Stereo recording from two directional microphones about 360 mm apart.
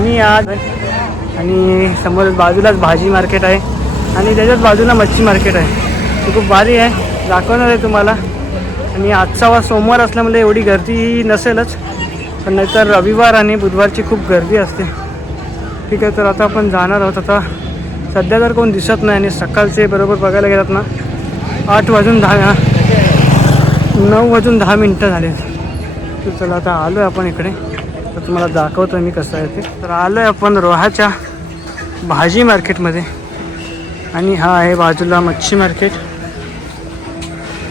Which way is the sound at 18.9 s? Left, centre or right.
Centre.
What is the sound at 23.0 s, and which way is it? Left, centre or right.
Vehicle, centre.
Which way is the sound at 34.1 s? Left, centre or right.
Centre.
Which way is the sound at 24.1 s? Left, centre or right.
Centre.